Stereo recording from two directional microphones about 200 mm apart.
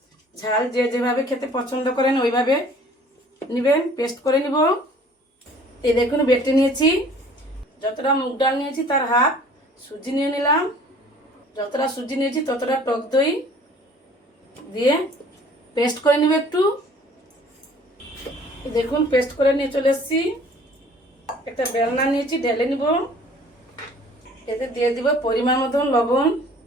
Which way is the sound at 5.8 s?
20° left (ahead or behind).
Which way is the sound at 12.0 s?
20° left (ahead or behind).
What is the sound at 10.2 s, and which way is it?
Speech, 20° left (ahead or behind).